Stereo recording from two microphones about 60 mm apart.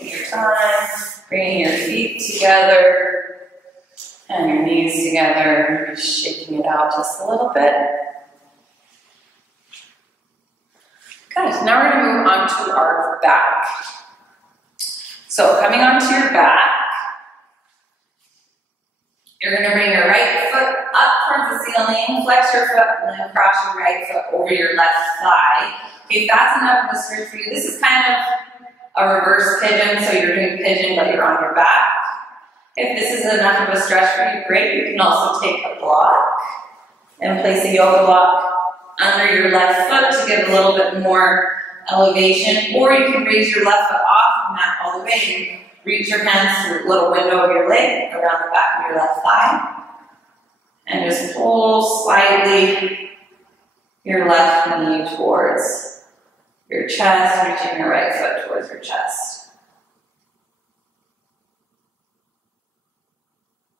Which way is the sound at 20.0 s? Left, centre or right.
Centre.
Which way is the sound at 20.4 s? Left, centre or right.
Centre.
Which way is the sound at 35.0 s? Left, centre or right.
Centre.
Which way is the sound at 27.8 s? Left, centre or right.
Centre.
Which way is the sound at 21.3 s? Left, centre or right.
Centre.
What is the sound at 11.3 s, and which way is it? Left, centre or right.
A woman's voice, centre.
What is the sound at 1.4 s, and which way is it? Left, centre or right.
A woman's voice, centre.